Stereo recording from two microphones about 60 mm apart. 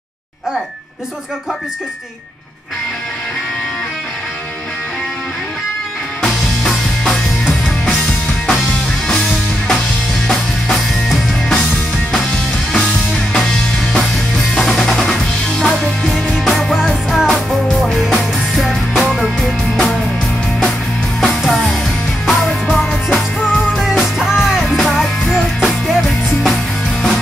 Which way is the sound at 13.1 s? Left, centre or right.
Centre.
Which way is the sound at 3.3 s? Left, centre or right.
Centre.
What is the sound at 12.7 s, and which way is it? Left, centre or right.
Music, centre.